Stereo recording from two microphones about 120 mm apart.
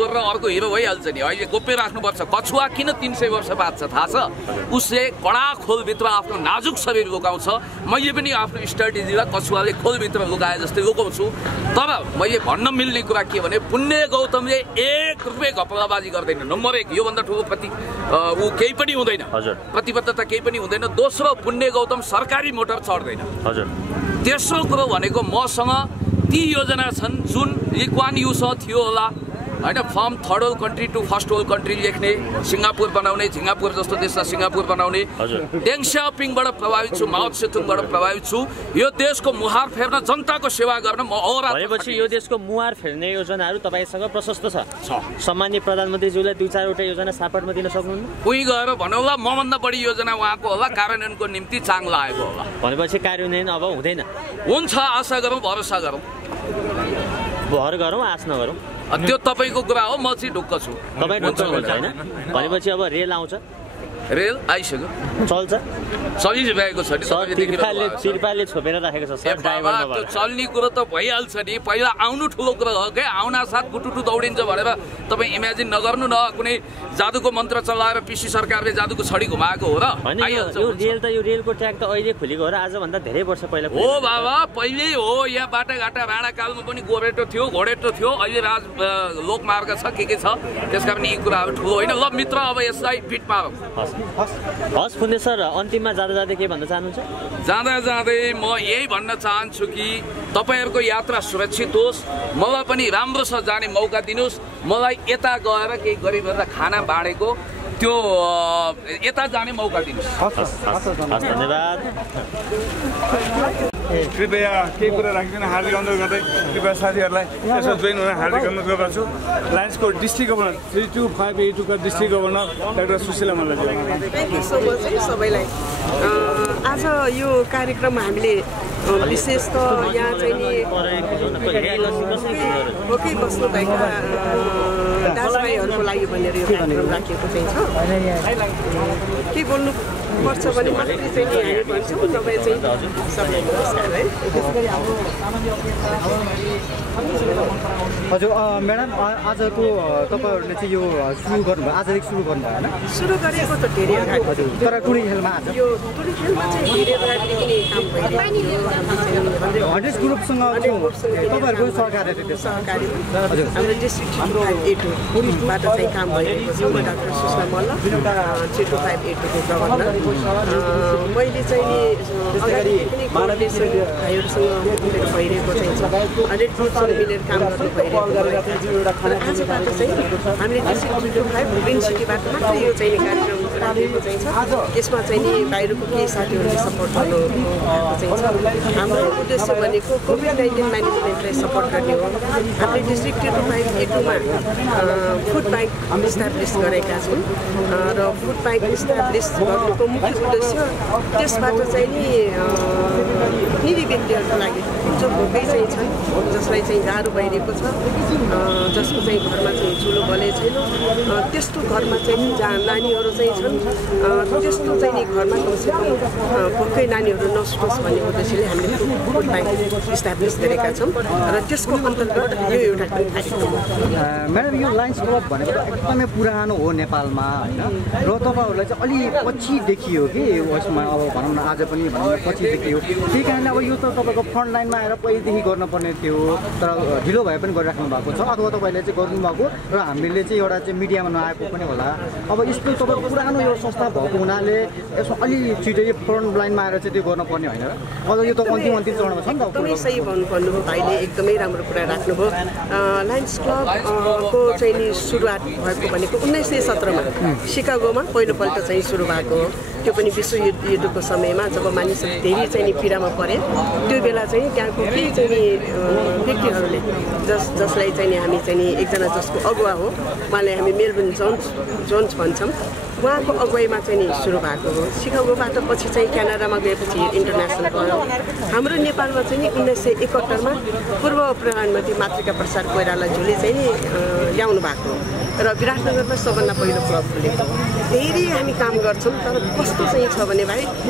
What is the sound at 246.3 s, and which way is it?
Speech, 40° left (ahead or behind).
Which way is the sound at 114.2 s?
5° right (ahead or behind).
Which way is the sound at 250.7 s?
5° left (ahead or behind).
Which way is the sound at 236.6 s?
40° left (ahead or behind).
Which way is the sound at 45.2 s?
50° right (ahead or behind).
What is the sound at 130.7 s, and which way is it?
Speech, 35° left (ahead or behind).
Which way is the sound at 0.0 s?
Centre (ahead or behind).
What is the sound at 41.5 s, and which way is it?
Speech, 45° right (ahead or behind).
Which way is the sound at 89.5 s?
Centre (ahead or behind).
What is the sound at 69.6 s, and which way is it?
A man's voice, centre (ahead or behind).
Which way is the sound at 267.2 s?
10° left (ahead or behind).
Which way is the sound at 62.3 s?
45° right (ahead or behind).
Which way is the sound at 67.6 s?
45° right (ahead or behind).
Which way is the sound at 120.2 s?
40° right (ahead or behind).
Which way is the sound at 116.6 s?
15° right (ahead or behind).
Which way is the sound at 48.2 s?
Centre (ahead or behind).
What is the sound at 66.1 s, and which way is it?
A man's voice, 5° right (ahead or behind).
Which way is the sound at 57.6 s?
50° right (ahead or behind).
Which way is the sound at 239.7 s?
40° left (ahead or behind).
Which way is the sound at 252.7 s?
5° left (ahead or behind).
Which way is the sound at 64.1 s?
Centre (ahead or behind).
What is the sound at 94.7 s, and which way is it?
Speech, 45° right (ahead or behind).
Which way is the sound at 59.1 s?
Centre (ahead or behind).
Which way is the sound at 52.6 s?
50° right (ahead or behind).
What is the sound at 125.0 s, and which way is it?
Speech, 5° left (ahead or behind).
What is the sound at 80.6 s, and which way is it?
Speech, 50° right (ahead or behind).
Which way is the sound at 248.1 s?
40° left (ahead or behind).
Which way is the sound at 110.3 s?
50° right (ahead or behind).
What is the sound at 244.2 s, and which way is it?
Speech, 40° left (ahead or behind).